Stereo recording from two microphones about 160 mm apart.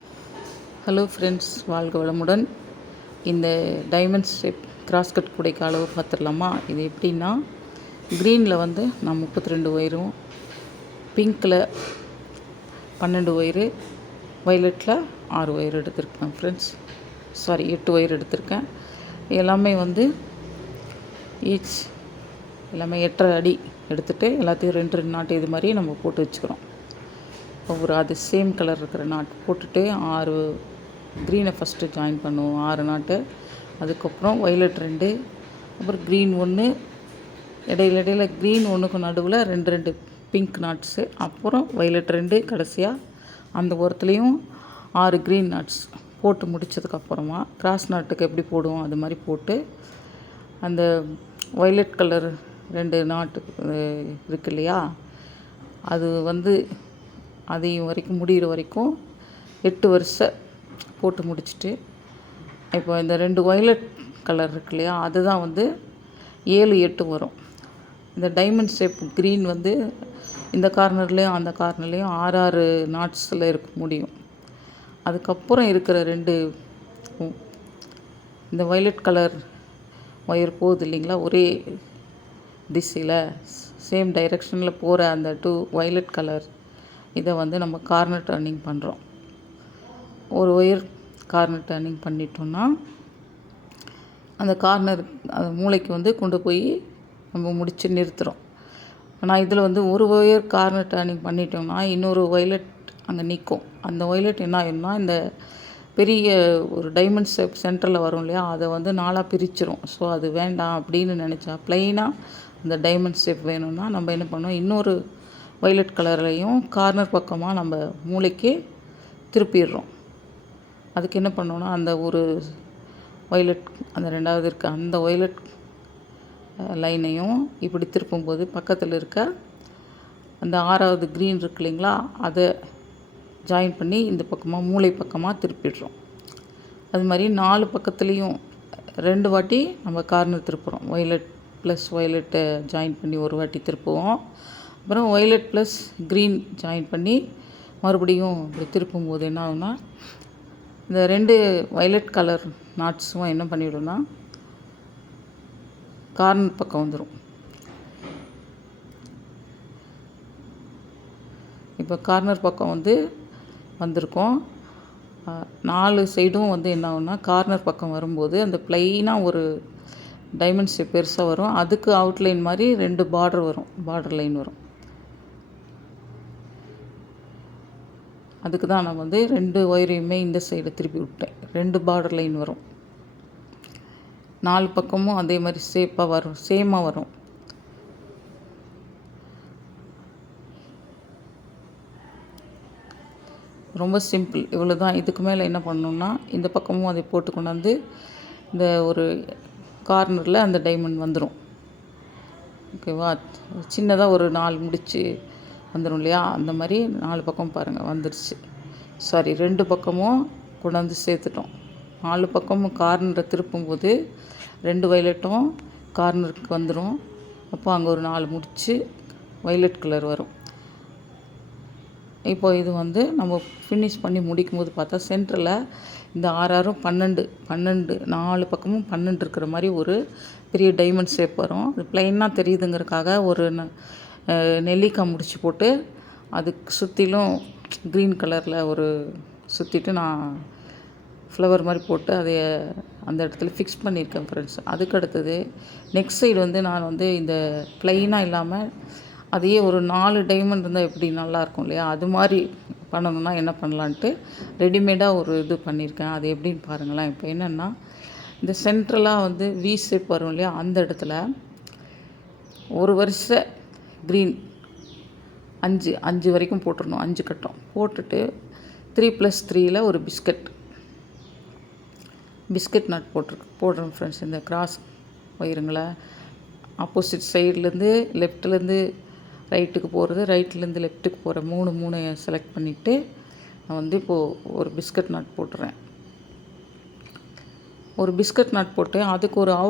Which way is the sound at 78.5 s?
20° left (ahead or behind).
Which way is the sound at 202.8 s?
20° left (ahead or behind).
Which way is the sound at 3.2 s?
20° left (ahead or behind).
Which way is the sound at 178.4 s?
20° left (ahead or behind).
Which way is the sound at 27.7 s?
20° left (ahead or behind).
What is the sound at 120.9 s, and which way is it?
A man's voice, 20° left (ahead or behind).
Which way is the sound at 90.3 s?
20° left (ahead or behind).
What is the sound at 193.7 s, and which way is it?
Speech, 20° left (ahead or behind).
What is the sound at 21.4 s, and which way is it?
A woman's voice, 20° left (ahead or behind).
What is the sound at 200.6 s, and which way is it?
Speech, 20° left (ahead or behind).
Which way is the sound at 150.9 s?
20° left (ahead or behind).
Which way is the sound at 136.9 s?
20° left (ahead or behind).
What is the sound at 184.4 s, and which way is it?
Speech, 15° left (ahead or behind).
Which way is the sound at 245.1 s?
20° left (ahead or behind).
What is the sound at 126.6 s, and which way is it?
Speech, 20° left (ahead or behind).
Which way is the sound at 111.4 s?
15° left (ahead or behind).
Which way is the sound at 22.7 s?
20° left (ahead or behind).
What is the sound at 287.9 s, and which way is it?
Speech, 20° left (ahead or behind).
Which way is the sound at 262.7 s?
20° left (ahead or behind).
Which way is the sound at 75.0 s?
15° left (ahead or behind).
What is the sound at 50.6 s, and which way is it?
Speech, 15° left (ahead or behind).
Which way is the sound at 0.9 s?
20° left (ahead or behind).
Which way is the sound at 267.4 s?
20° left (ahead or behind).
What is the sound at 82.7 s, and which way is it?
Speech, 15° left (ahead or behind).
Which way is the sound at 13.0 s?
20° left (ahead or behind).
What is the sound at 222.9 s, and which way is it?
Speech, 20° left (ahead or behind).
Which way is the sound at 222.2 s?
20° left (ahead or behind).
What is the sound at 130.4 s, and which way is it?
Speech, 20° left (ahead or behind).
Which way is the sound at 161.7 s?
20° left (ahead or behind).